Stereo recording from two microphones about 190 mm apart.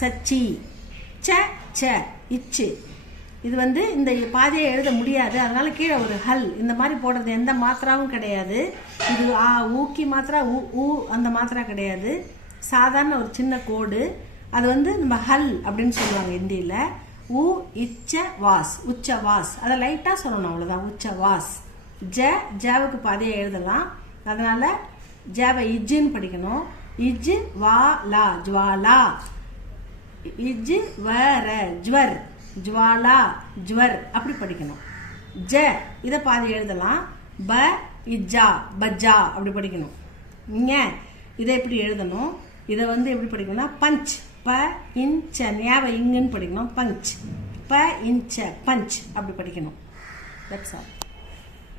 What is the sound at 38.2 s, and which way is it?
A woman's voice, 45° left (ahead or behind).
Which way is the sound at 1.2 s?
40° left (ahead or behind).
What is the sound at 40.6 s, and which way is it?
A woman's voice, 40° left (ahead or behind).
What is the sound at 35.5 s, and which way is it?
A woman's voice, 40° left (ahead or behind).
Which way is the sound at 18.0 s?
40° left (ahead or behind).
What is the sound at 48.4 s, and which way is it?
A woman's voice, 40° left (ahead or behind).